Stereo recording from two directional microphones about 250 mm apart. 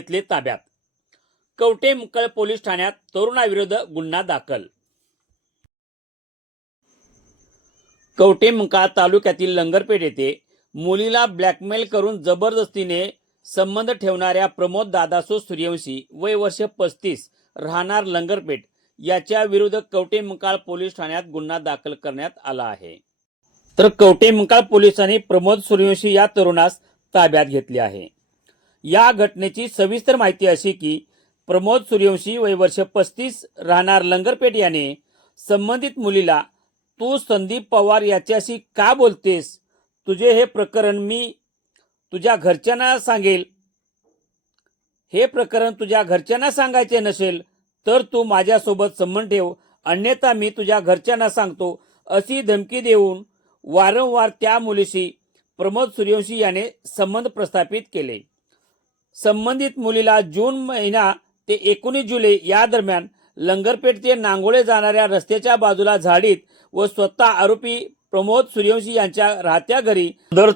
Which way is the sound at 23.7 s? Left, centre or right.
Centre.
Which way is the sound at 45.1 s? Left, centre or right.
Centre.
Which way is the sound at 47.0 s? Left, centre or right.
Centre.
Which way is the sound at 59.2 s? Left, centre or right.
Centre.